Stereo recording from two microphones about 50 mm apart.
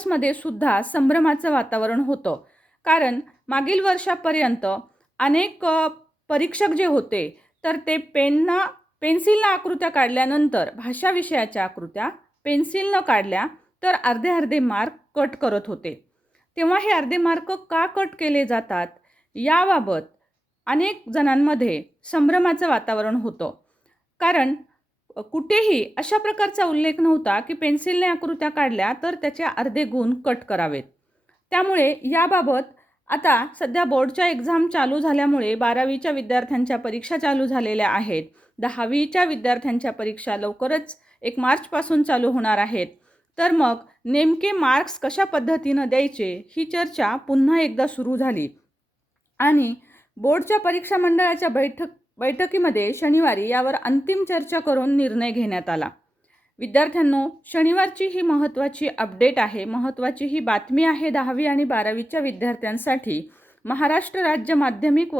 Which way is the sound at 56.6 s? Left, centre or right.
Left.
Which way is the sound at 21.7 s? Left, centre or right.
Left.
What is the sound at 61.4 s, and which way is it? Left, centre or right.
A woman's voice, left.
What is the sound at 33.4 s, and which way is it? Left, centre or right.
A woman's voice, left.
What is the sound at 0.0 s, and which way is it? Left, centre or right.
A woman's voice, left.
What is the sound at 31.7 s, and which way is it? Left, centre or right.
A woman's voice, left.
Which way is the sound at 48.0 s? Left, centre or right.
Left.